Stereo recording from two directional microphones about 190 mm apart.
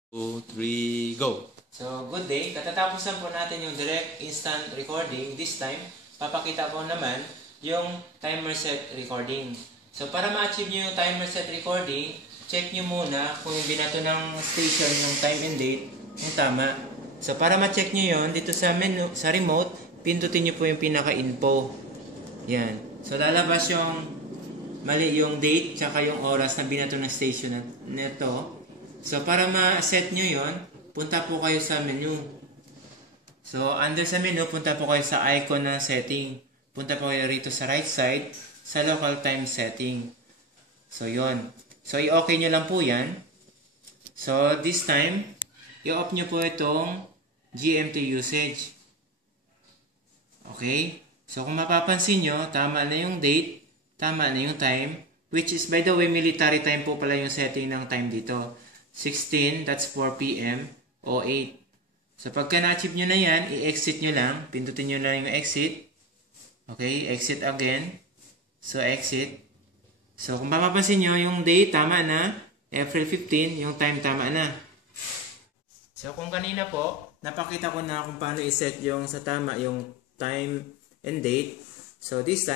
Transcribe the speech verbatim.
two, three, go! So, good day. Katatapos lang po natin yung direct instant recording. This time, papakita ko naman yung timer set recording. So, para ma-achieve nyo yung timer set recording, check nyo muna kung yung binato ng station, yung time and date, yung tama. So, para ma-check nyo yun, dito sa menu, sa remote, pindutin nyo po yung pinaka-info. Yan. So, lalabas yung mali yung date, tsaka yung oras na binato ng station nito. So, para ma-set nyo yun, punta po kayo sa menu. So, under sa menu, punta po kayo sa icon na setting. Punta po kayo rito sa right side, sa local time setting. So, yun. So, i-okay nyo lang po yan. So, this time, i-off nyo po itong G M T usage. Okay? So, kung mapapansin nyo, tama na yung date, tama na yung time, which is, by the way, military time po pala yung setting ng time dito. sixteen, that's four P M oh eight. So, pagka na-achieve nyo na yan, i-exit nyo lang. Pindutin nyo lang yung exit. Okay, exit again. So, exit. So, kung mapapansin nyo, yung date tama na. April fifteen, yung time tama na. So, kung kanina po, napakita ko na kung paano i-set yung sa tama, yung time and date. So, this time,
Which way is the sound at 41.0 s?
50° right (ahead or behind).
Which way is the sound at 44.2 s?
50° right (ahead or behind).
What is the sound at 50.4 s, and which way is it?
Speech, 45° right (ahead or behind).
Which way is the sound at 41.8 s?
55° right (ahead or behind).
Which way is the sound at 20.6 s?
45° right (ahead or behind).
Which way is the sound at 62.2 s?
50° right (ahead or behind).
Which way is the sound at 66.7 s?
50° right (ahead or behind).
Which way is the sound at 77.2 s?
20° right (ahead or behind).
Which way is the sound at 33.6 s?
55° right (ahead or behind).